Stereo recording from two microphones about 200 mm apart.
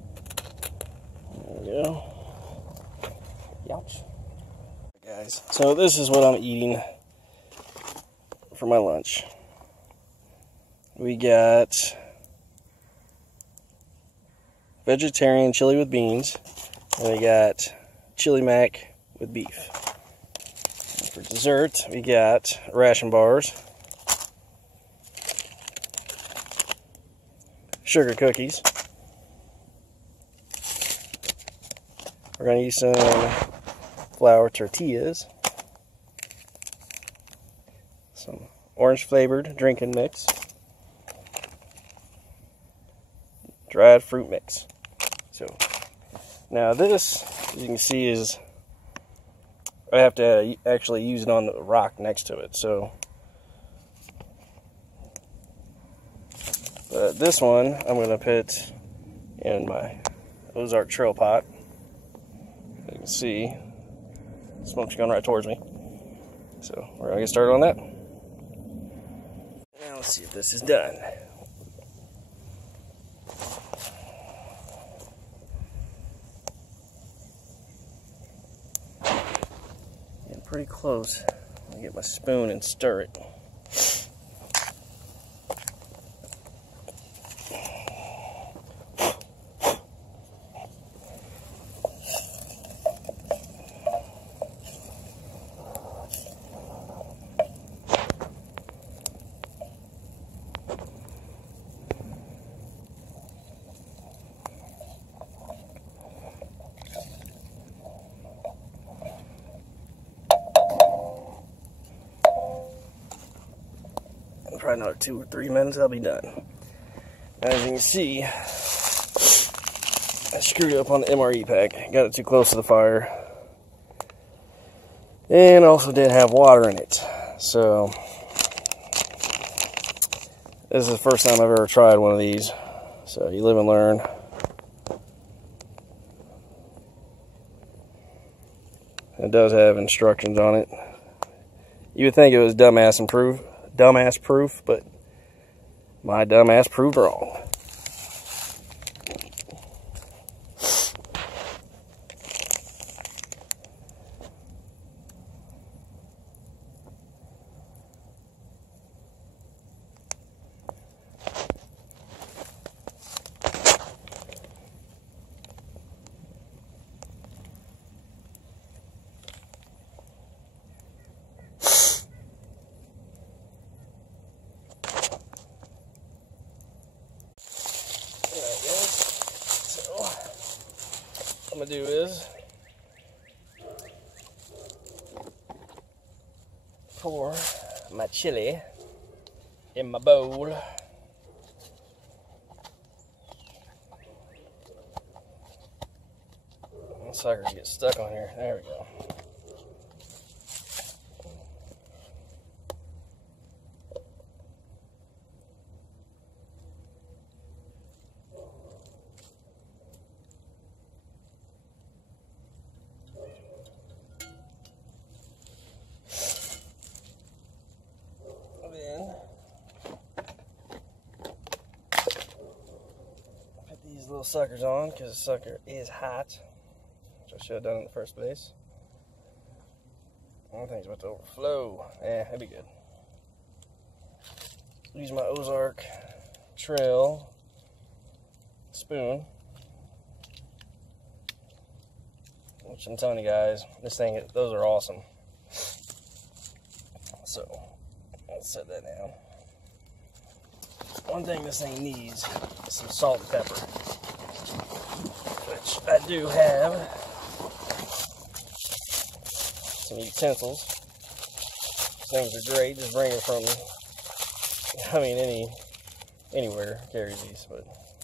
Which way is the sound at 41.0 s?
40° left (ahead or behind).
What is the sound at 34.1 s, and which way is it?
Speech, centre (ahead or behind).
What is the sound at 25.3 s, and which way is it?
Crushing, 35° left (ahead or behind).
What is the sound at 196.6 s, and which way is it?
Speech, 5° right (ahead or behind).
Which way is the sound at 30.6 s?
45° left (ahead or behind).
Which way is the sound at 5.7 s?
30° left (ahead or behind).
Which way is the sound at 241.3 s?
Centre (ahead or behind).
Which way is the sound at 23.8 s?
25° left (ahead or behind).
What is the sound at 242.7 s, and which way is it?
Speech, 5° right (ahead or behind).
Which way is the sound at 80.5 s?
10° left (ahead or behind).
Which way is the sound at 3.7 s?
10° left (ahead or behind).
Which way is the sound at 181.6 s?
10° right (ahead or behind).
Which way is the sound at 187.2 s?
5° right (ahead or behind).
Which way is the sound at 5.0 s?
15° left (ahead or behind).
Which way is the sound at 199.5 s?
20° right (ahead or behind).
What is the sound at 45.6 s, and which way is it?
Cap gun, 25° left (ahead or behind).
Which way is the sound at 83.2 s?
25° left (ahead or behind).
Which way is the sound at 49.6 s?
5° left (ahead or behind).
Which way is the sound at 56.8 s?
15° left (ahead or behind).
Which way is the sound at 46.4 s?
10° left (ahead or behind).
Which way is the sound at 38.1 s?
5° left (ahead or behind).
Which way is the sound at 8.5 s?
5° left (ahead or behind).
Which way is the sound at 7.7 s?
25° left (ahead or behind).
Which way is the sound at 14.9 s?
Centre (ahead or behind).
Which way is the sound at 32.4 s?
Centre (ahead or behind).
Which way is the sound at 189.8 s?
5° right (ahead or behind).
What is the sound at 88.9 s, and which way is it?
Sneeze, 35° left (ahead or behind).